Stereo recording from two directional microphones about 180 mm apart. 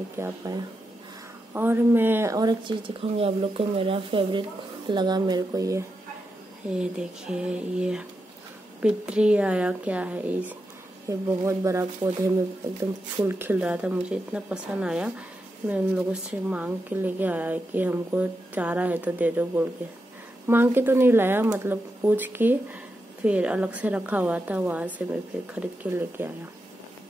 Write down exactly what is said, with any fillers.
क्या पाया। और मैं और एक चीज़ दिखाऊंगी आप लोग को, मेरा फेवरेट लगा मेरे को ये ये देखिए, ये पितरी आया क्या है, इस ये बहुत बड़ा पौधे में एकदम फूल खिल रहा था, मुझे इतना पसंद आया। मैं उन लोगों से मांग के लेके आया कि हमको चारा है तो दे दो बोल के। मांग के तो नहीं लाया, मतलब पूछ के फिर अलग से रखा हुआ था, वहाँ से मैं फिर खरीद के लेके आया।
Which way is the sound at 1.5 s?
10° right (ahead or behind).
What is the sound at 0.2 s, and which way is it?
Speech, 15° right (ahead or behind).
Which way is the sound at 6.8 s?
5° right (ahead or behind).